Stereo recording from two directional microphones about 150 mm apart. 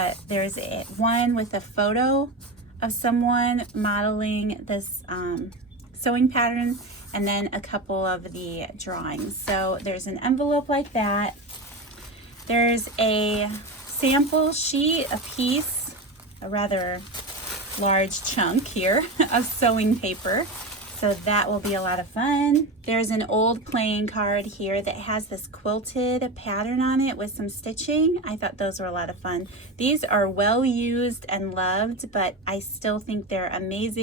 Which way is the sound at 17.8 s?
50° left (ahead or behind).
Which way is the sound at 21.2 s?
45° left (ahead or behind).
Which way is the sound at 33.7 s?
45° left (ahead or behind).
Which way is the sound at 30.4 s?
50° left (ahead or behind).